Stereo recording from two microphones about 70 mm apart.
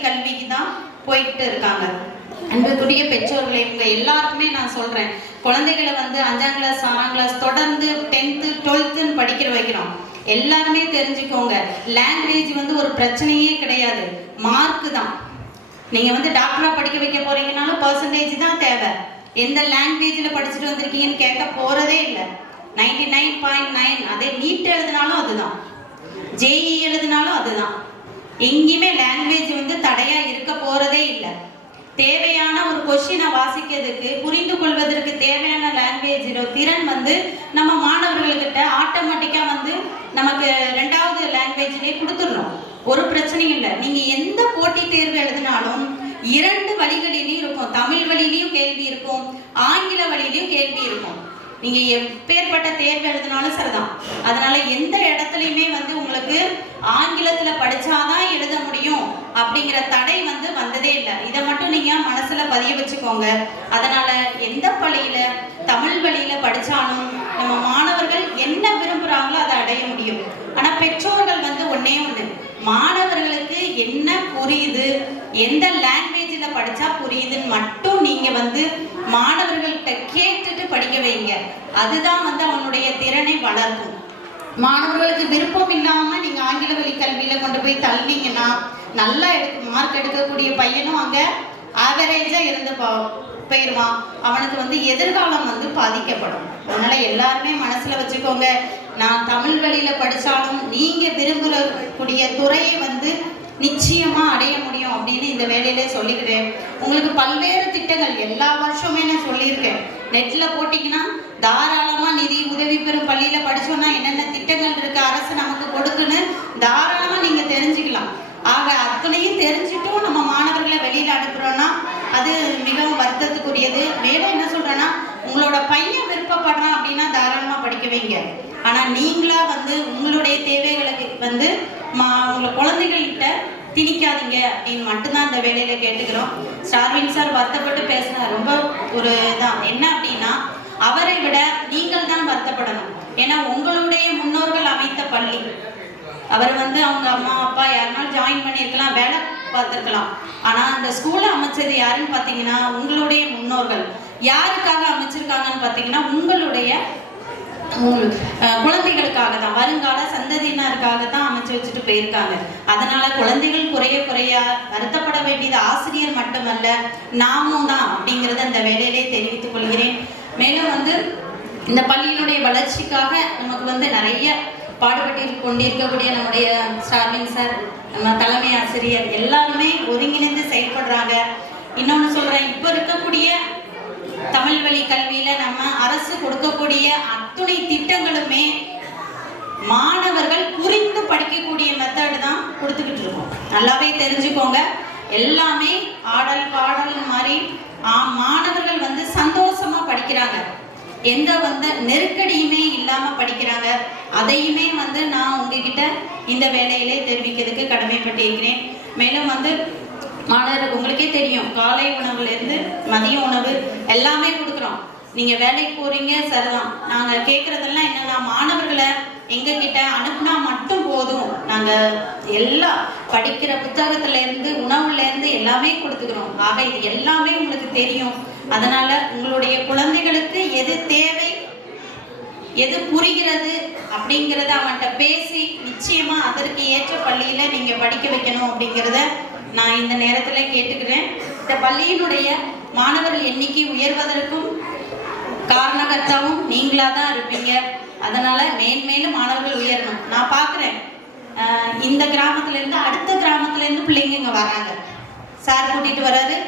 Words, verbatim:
கல்விக்கு தான் போயிட்டு இருக்காங்க. அன்புக்குரிய பெற்றோர்களை இவங்க எல்லாருக்குமே நான் சொல்றேன், குழந்தைகளை வந்து அஞ்சாம் கிளாஸ் ஆறாம் கிளாஸ் தொடர்ந்து டென்த்து டுவெல்த்துன்னு படிக்கிற வைக்கிறோம். எல்லாருமே தெரிஞ்சுக்கோங்க, லாங்குவேஜ் வந்து ஒரு பிரச்சனையே கிடையாது, மார்க்கு தான். நீங்க வந்து டாக்டரா படிக்க வைக்க போறீங்கனாலும் பர்சன்டேஜ் தான் தேவை. எந்த லாங்குவேஜில் படிச்சுட்டு வந்திருக்கீங்கன்னு கேட்க போறதே இல்லை. நைன்டி நைன் பாயிண்ட் நைன் அதே நீட் எழுதினாலும் அதுதான், ஜேஇ எழுதினாலும் அதுதான். எங்கேயுமே லாங்குவேஜ் வந்து தடையா இருக்க போறதே இல்லை. தேவையான ஒரு கொஸ்டினை வாசிக்கிறதுக்கு புரிந்து கொள்வதற்கு தேவையான லாங்குவேஜோட திறன் வந்து நம்ம மாணவர்கள்கிட்ட ஆட்டோமேட்டிக்கா வந்து நமக்கு ரெண்டாவது லாங்குவேஜ்லேயே கொடுத்துடணும். ஒரு பிரச்சனையும் இல்லை. நீங்க எந்த போட்டி தேர்வு எழுதினாலும் இரண்டு வழிகளிலையும் இருக்கும். தமிழ் வழியிலையும் கேள்வி இருக்கும், ஆங்கில வழியிலையும் கேள்வி இருக்கும். நீங்க எப்பேற்பட்ட தேர்வு எழுதினாலும் சரிதான். அதனால எந்த இடத்துலையுமே வந்து உங்களுக்கு ஆங்கிலத்துல படிச்சாதான் எழுத முடியும் அப்படிங்கிற தடை வந்து வந்ததே இல்லை. இதை மட்டும் நீங்க மனசுல பதிய வச்சுக்கோங்க. அதனால எந்த பள்ளியில தமிழ் வழியில படிச்சாலும் நம்ம மாணவர்கள் என்ன விரும்புறாங்களோ அதை அடைய முடியும். ஆனா பெற்றோர்கள் வந்து ஒன்னே ஒண்ணு, மாணவர்களுக்கு என்ன புரியுது, எந்த லாங்குவேஜ்ல படிச்சா புரியுதுன்னு மட்டும் நீங்க வந்து மாணவர்கள்ட்ட கேட்டுட்டு படிக்க வைங்க. அதுதான் வந்து அவனுடைய திறனை வளர்க்கும். மாணவர்களுக்கு விருப்பம் இல்லாம நீங்க ஆங்கில வழி கல்வியில கொண்டு போய் தள்ளிங்கன்னா நல்லா மார்க் எடுக்கக்கூடிய பையனும் அங்க ஆவரேஜா இருந்து போயிடுவான். அவனுக்கு வந்து எதிர்காலம் வந்து பாதிக்கப்படும். அதனால எல்லாருமே மனசுல வச்சுக்கோங்க, நான் தமிழ் வழியில படிச்சாலும் நீங்க விரும்பக்கூடிய துறையை வந்து நிச்சயமா அடைய முடியும் அப்படின்னு இந்த வேலையிலே சொல்லிக்கிறேன். உங்களுக்கு பல்வேறு திட்டங்கள் எல்லா வருஷமே நான் சொல்லியிருக்கேன். நெட்ல போட்டிங்கன்னா தாராளமா நிதி உதவி பெறும் பள்ளியில படிச்சோம்னா என்னென்ன திட்டங்கள் இருக்கு அரசு நமக்கு கொடுக்குன்னு தாராளமா நீங்க தெரிஞ்சுக்கலாம். ஆக அத்தனையும் தெரிஞ்சுட்டும் நம்ம மாணவர்களை வெளியில அனுப்புறோம்னா அது மிகவும் வருத்தத்துக்குரியது. மேல என்ன சொல்றேன்னா, உங்களோட பையன் விருப்பப்படுறான் அப்படின்னா தாராளமா படிக்க வைங்க. ஆனா நீங்களா வந்து உங்களுடைய தேவைகளுக்கு வந்து மா உங்களை குழந்தைகள்கிட்ட திணிக்காதீங்க அப்படின்னு மட்டும்தான் இந்த வேலையில கேட்டுக்கிறோம். ஸ்டார்வின் சார் வருத்தப்பட்டு பேசினார். ரொம்ப ஒரு இதான் என்ன அப்படின்னா, அவரை விட நீங்கள் தான் வருத்தப்படணும். ஏன்னா உங்களுடைய முன்னோர்கள் அமைத்த பள்ளி. அவர் வந்து அவங்க அம்மா அப்பா யாருனாலும் ஜாயின் பண்ணியிருக்கலாம், வேலை பார்த்துருக்கலாம். ஆனா அந்த ஸ்கூலை அமைச்சது யாருன்னு பார்த்தீங்கன்னா உங்களுடைய முன்னோர்கள். யாருக்காக அமைச்சிருக்காங்கன்னு பார்த்தீங்கன்னா உங்களுடைய குழந்தைகளுக்காக தான், வருங்கால சந்ததியினருக்காக தான் அமைச்சு வச்சுட்டு போயிருக்காங்க. அதனால குழந்தைகள் குறைய குறைய வருத்தப்பட வேண்டியது ஆசிரியர் மட்டுமல்ல, நாமும் தான் அப்படிங்கிறத இந்த வேலையிலே தெரிவித்துக் கொள்கிறேன். மேலும் வந்து இந்த பள்ளியினுடைய வளர்ச்சிக்காக நமக்கு வந்து நிறைய பாடுபட்டு கொண்டிருக்கக்கூடிய நம்முடைய ஸ்டார்வின் சார், நம்ம தலைமை ஆசிரியர் எல்லாருமே ஒருங்கிணைந்து செயல்படுறாங்க. இன்னொன்று சொல்றேன், இப்போ இருக்கக்கூடிய தமிழ் வழி கல்வியில நம்ம அரசு கொடுக்கக்கூடிய அத்துணை திட்டங்களுமே மாணவர்கள் புரிந்து படிக்கக்கூடிய மெத்தட் தான் கொடுத்துக்கிட்டு இருக்கோம். நல்லாவே தெரிஞ்சுக்கோங்க, எல்லாமே ஆடல் பாடல் மாதிரி மாணவர்கள் வந்து சந்தோஷமா படிக்கிறாங்க. எந்த வந்து நெருக்கடியுமே இல்லாம படிக்கிறாங்க. அதையுமே வந்து நான் உங்ககிட்ட இந்த வேலையிலே தெரிவிக்கிறதுக்கு கடமைப்பட்டிருக்கிறேன். மேலும் வந்து மாணவர்கள் உங்களுக்கே தெரியும், காலை உணவுலேருந்து மதிய உணவு எல்லாமே கொடுக்குறோம். நீங்க வேலைக்கு போறீங்க சரிதான். நாங்க கேட்கறதெல்லாம் என்னன்னா, மாணவர்களை எங்க கிட்ட அனுப்புனா மட்டும் போதும், நாங்க எல்லா படிக்கிற புத்தகத்துல இருந்து உணவுல இருந்து எல்லாமே கொடுத்துக்கிறோம். ஆக இது எல்லாமே உங்களுக்கு தெரியும். அதனால உங்களுடைய குழந்தைகளுக்கு எது தேவை, எது புரிகிறது அப்படிங்கிறத அவன்கிட்ட பேசி நிச்சயமா அதற்கு ஏற்ற பள்ளியில நீங்க படிக்க வைக்கணும் அப்படிங்கிறத நான் இந்த நேரத்துல கேட்டுக்கிறேன். இந்த பள்ளியினுடைய மாணவர்கள் எண்ணிக்கை உயர்வதற்கும் காரணகர்த்தாவும் நீங்களா தான் இருப்பீங்க. அதனால மேன்மேலும் மாணவர்கள் உயரணும். நான் பார்க்குறேன், இந்த கிராமத்துல இருந்து அடுத்த கிராமத்துல இருந்து பிள்ளைங்க இங்க வராங்க. சார் கூட்டிட்டு வர்றாரு.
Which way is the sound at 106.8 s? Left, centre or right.
Right.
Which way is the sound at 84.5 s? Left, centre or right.
Right.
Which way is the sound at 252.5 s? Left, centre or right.
Right.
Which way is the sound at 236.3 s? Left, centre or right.
Right.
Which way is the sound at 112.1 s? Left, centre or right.
Right.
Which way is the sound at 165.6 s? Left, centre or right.
Right.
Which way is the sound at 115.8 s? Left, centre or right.
Right.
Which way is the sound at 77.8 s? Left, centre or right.
Right.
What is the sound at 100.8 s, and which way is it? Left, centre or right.
A woman's voice, right.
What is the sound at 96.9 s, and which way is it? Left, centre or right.
A woman's voice, right.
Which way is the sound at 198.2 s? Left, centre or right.
Right.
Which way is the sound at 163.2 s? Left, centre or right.
Right.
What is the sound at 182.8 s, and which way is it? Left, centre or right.
A woman's voice, right.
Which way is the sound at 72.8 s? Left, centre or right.
Right.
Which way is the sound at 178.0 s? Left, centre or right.
Right.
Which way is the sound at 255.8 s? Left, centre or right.
Right.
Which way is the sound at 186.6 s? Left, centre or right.
Right.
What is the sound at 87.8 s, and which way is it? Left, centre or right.
A woman's voice, right.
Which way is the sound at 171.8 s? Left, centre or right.
Right.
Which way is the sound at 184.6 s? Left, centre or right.
Right.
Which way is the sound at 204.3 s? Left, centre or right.
Right.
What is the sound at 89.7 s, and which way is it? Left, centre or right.
A woman's voice, right.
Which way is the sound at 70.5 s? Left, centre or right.
Right.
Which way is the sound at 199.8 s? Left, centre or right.
Right.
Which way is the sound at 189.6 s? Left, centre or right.
Right.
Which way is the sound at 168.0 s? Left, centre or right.
Right.